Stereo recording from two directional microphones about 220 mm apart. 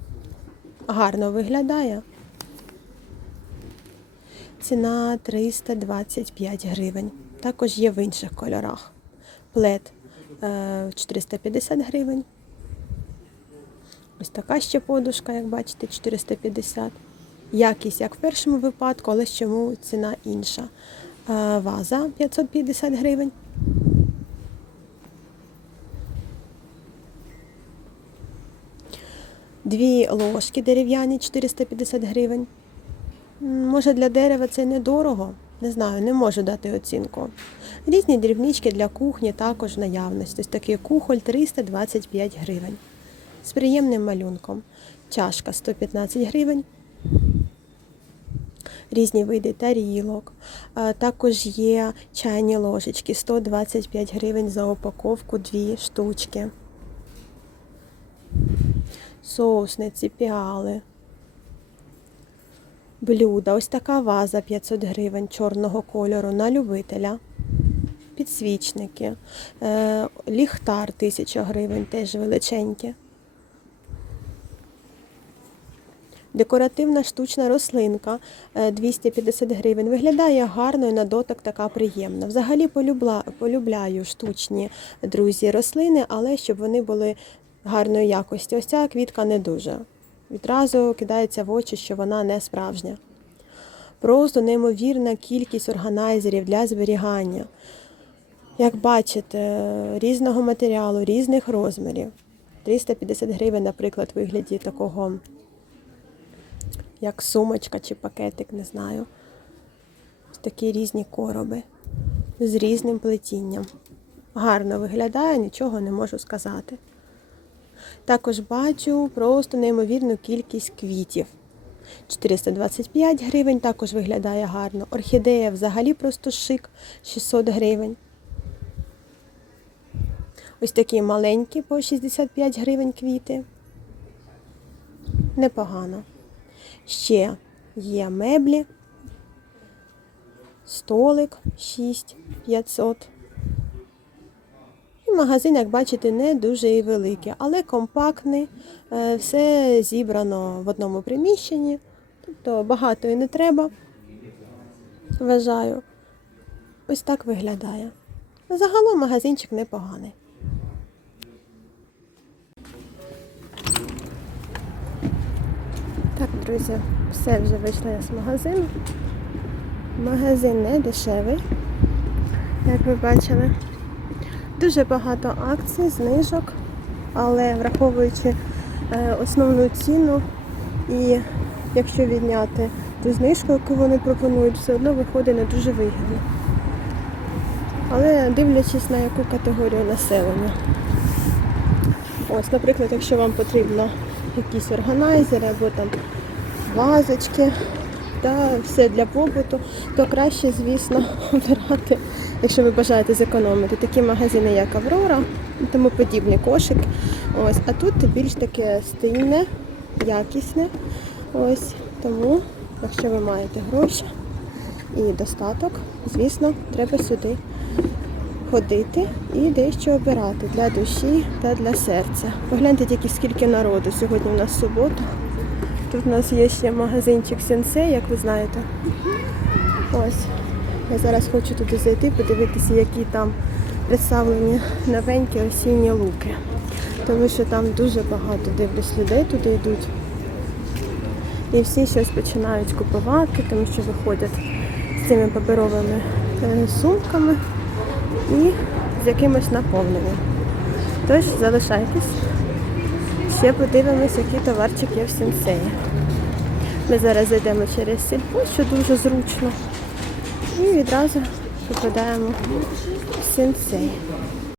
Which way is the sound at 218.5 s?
25° right (ahead or behind).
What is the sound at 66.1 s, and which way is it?
Speech, 30° left (ahead or behind).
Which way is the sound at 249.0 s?
5° right (ahead or behind).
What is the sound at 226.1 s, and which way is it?
Speech, 10° right (ahead or behind).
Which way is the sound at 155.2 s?
25° left (ahead or behind).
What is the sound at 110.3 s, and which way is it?
A woman's voice, 25° left (ahead or behind).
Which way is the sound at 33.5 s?
20° left (ahead or behind).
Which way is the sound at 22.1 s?
30° left (ahead or behind).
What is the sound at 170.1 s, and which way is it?
A woman's voice, 25° right (ahead or behind).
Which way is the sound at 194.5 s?
25° right (ahead or behind).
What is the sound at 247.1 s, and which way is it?
Speech, 15° right (ahead or behind).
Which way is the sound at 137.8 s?
25° left (ahead or behind).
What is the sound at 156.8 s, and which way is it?
Speech, 25° left (ahead or behind).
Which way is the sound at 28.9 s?
30° left (ahead or behind).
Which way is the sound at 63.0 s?
30° left (ahead or behind).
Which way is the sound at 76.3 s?
25° left (ahead or behind).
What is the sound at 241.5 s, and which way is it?
Speech, 15° right (ahead or behind).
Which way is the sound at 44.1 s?
30° left (ahead or behind).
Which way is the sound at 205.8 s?
25° right (ahead or behind).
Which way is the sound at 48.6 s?
25° left (ahead or behind).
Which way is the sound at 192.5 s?
25° right (ahead or behind).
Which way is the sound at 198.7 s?
25° right (ahead or behind).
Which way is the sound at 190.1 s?
25° right (ahead or behind).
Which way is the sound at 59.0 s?
25° left (ahead or behind).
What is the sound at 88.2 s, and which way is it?
Speech, 25° left (ahead or behind).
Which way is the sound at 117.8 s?
30° left (ahead or behind).